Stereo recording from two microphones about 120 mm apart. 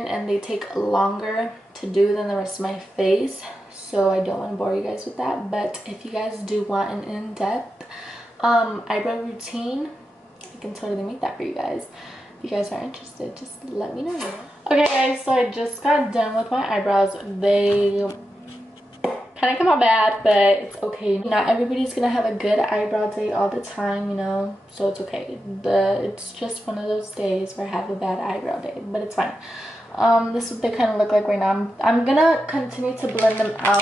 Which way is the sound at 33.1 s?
15° left (ahead or behind).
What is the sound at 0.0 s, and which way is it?
Speech, 5° right (ahead or behind).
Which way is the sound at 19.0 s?
5° right (ahead or behind).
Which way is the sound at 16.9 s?
5° right (ahead or behind).